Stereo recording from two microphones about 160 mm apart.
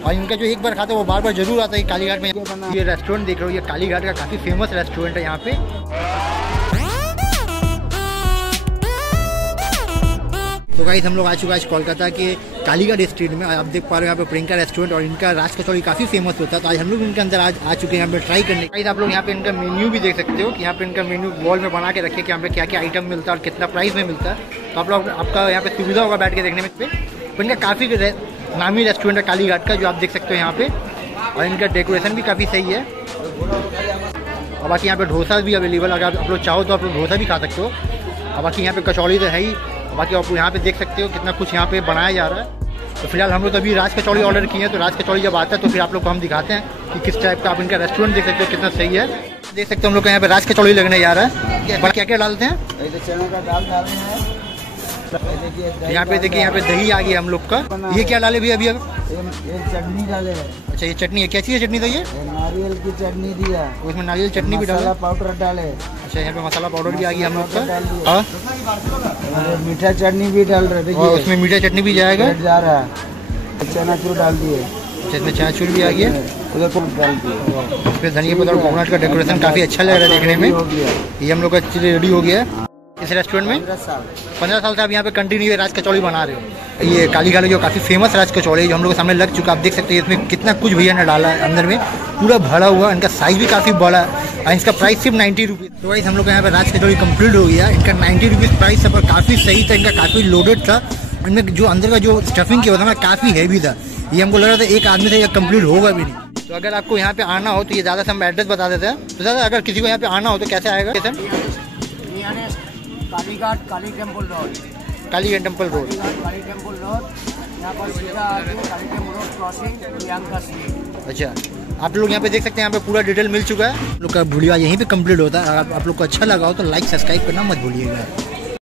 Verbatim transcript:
और इनका जो एक बार खाता है वो बार बार जरूर आता है कालीघाट में। ये रेस्टोरेंट देख रहे हो, ये कालीघाट का काफ़ी फेमस रेस्टोरेंट है यहाँ पे। तो गाइस हम लोग आ चुका है कोलकाता के कालीघाट स्ट्रीट में। आप देख पा रहे हो यहाँ पे प्रियंका रेस्टोरेंट और इनका राज कचौड़ी काफ़ी फेमस होता है। तो आज हम लोग इनके अंदर आज आ चुके हैं यहाँ पे ट्राई करने। गाइस आप लोग यहाँ पे इनका मेन्यू भी देख सकते हो कि यहाँ पे इनका मेन्यू वॉल में बना के रखे कि यहाँ पे क्या क्या आइटम मिलता है और कितना प्राइस में मिलता है। तो आप लोग आपका यहाँ पे सुविधा होगा बैठ के देखने में। तो इनका काफ़ी नामी रेस्टोरेंट है कालीघाट का, जो आप देख सकते हो यहाँ पे। और इनका डेकोरेशन भी काफ़ी सही है। और बाकी यहाँ पे डोसा भी अवेलेबल, अगर आप लोग चाहो तो आप लोग डोसा भी खा सकते हो। और बाकी यहाँ पे कचौड़ी तो है ही। बाकी आप यहाँ पे देख सकते हो कितना कुछ यहाँ पे बनाया जा रहा है। तो फिलहाल हम लोग अभी राज कचौड़ी ऑर्डर किए हैं। तो राज कचौड़ी जब आता है तो फिर आप लोग को हम दिखाते हैं कि किस टाइप का आप इनका रेस्टोरेंट देख सकते हो कितना सही है। देख सकते हो हम लोग यहाँ पे राज कचौड़ी लगने जा रहा है। क्या क्या डालते हैं? चने का दाल डाल रहे हैं। यहाँ पे देखिए यहाँ पे दही आ गई हम लोग का। ये क्या डाले भैया? अभी अब चटनी डाले हैं। अच्छा ये चटनी है, कैसी है चटनी? तो ये नारियल की चटनी दिया, उसमें नारियल चटनी भी डाला, पाउडर डाले। अच्छा यहाँ पे मसाला पाउडर भी आ गया हम लोग का। हाँ मीठा चटनी भी डाल रहे थे, उसमें मीठा चटनी भी जाएगा जा रहा है। चनाचूर डाल दिए, इसमें चनाचूर भी आ गया, उधर को डाल दिए। फिर धनिया पत्ता और कोकोनट का डेकोरेशन काफ़ी अच्छा लग रहा है देखने में। ये हम लोग का चीज़ रेडी हो गया है इस रेस्टोरेंट में। पंद्रह साल से आप यहाँ पे कंटिन्यू राज कचौड़ी बना रहे हो। ये कालीघाट जो काफ़ी फेमस राज कचौड़ी जो हम लोग के सामने लग चुका, आप देख सकते हैं इसमें कितना कुछ भैया ने डाला है अंदर में, पूरा भरा हुआ। इनका साइज़ भी काफ़ी बड़ा है और इसका प्राइस सिर्फ नाइन्टी रुपीज़। तो गाइस हम लोग यहाँ पे राज कचौड़ी कंप्लीट हो गया। इनका नाइन्टी रुपीज़ प्राइस था पर काफ़ी सही था, इनका काफ़ी लोडेड था। इनमें जो अंदर का जो स्टफिंग किया था काफ़ी हैवी था। ये हमको लग रहा था एक आदमी से यह कंप्लीट होगा भी नहीं। तो अगर आपको यहाँ पे आना हो तो ये ज़्यादा से हम एड्रेस बता देते हैं। तो ज़्यादा अगर किसी को यहाँ पे आना हो तो कैसे आएगा? कालीघाट काली temple road, Kalighat temple road, काली टेम्पल रोड, यहाँ पर सीधा आके काली temple road crossing Priyanka street. अच्छा आप लोग यहाँ पे देख सकते हैं, यहाँ पे पूरा डिटेल मिल चुका है। लोग का वीडियो यहीं पे कंप्लीट होता है। अगर आप लोग को अच्छा लगा हो तो लाइक सब्सक्राइब करना मत भूलिएगा।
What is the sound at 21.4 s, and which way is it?
Speech, centre (ahead or behind).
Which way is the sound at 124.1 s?
90° right.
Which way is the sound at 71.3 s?
Centre (ahead or behind).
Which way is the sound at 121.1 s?
Centre (ahead or behind).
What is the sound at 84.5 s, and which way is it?
Speech, 5° left (ahead or behind).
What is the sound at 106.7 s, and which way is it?
A man's voice, centre (ahead or behind).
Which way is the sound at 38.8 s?
20° left (ahead or behind).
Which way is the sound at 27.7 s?
5° left (ahead or behind).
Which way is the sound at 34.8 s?
10° left (ahead or behind).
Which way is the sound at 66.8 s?
5° right (ahead or behind).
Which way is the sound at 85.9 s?
Centre (ahead or behind).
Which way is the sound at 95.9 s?
90° right.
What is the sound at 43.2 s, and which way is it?
Speech, 10° left (ahead or behind).